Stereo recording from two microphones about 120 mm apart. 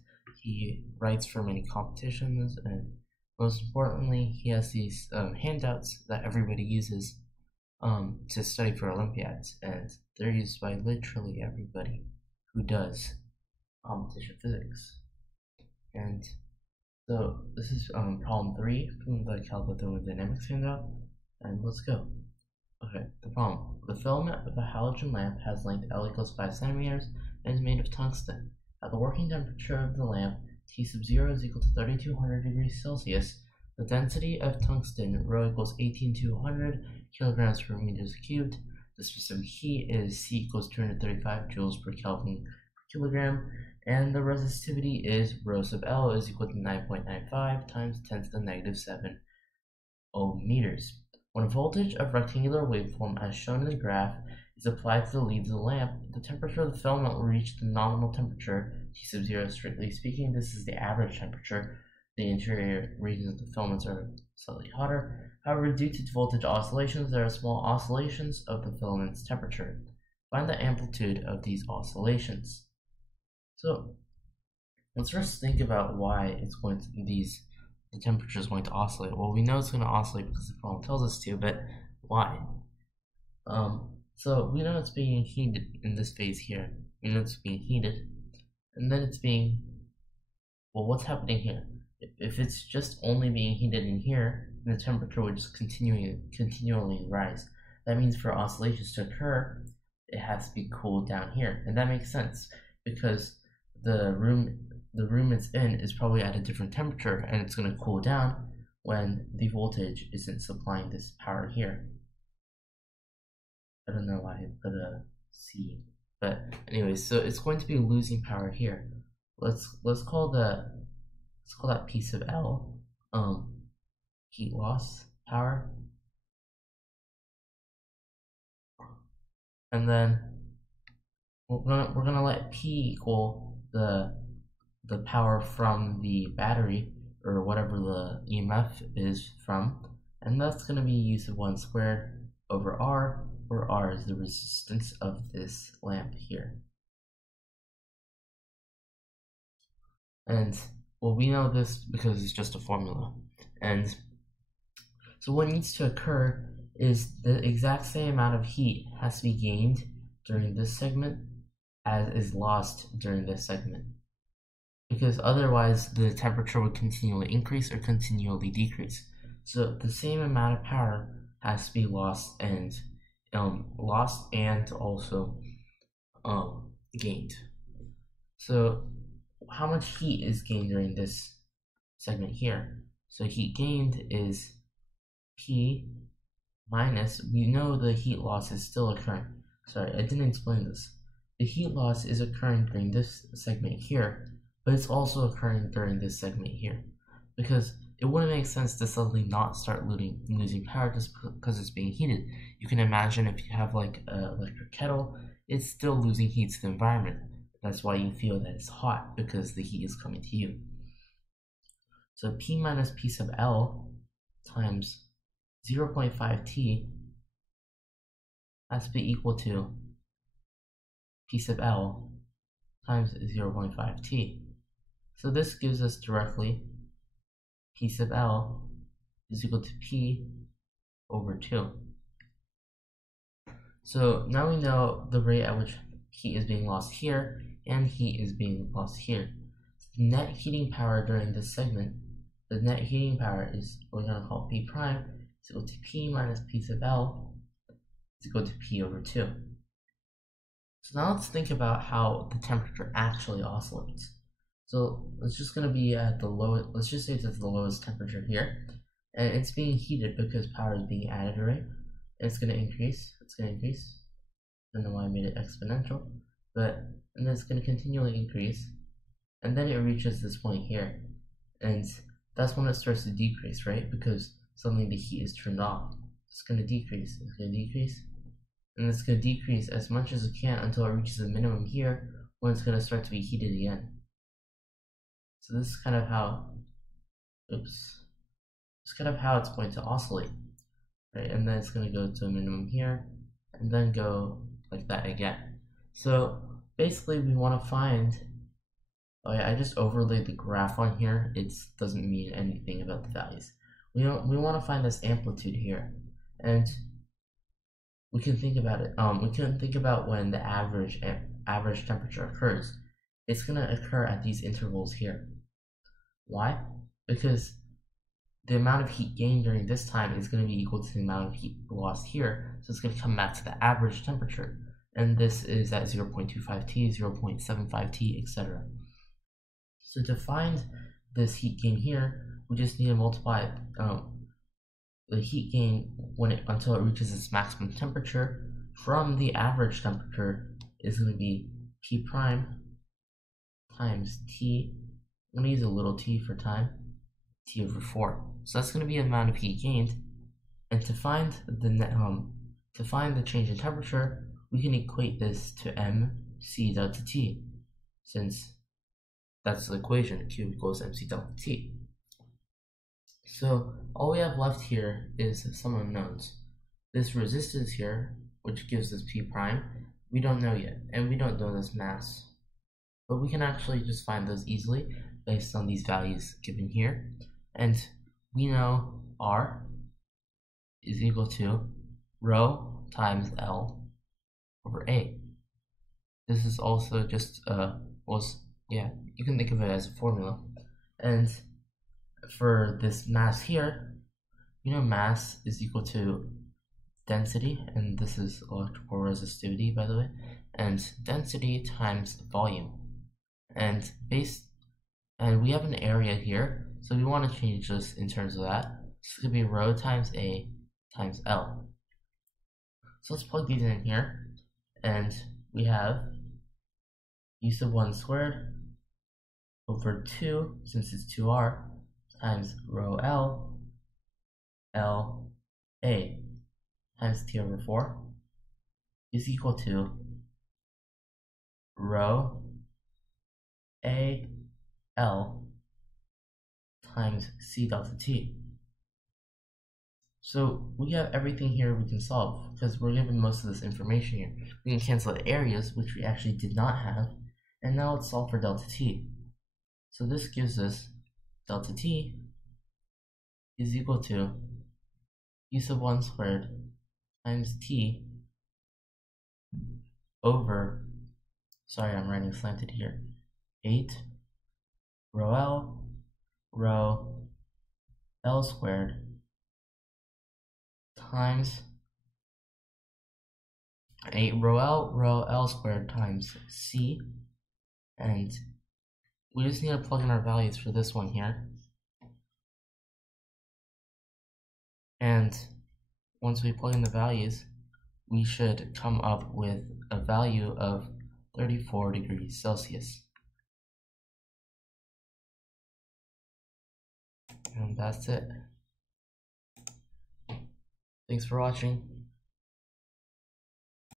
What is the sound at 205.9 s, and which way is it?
Speech, 5° left (ahead or behind).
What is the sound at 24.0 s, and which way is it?
Speech, 15° left (ahead or behind).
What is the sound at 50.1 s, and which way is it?
Speech, 15° left (ahead or behind).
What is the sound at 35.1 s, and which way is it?
Speech, 15° left (ahead or behind).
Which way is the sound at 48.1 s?
10° left (ahead or behind).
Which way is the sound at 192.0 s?
25° left (ahead or behind).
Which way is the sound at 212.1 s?
15° left (ahead or behind).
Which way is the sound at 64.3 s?
10° left (ahead or behind).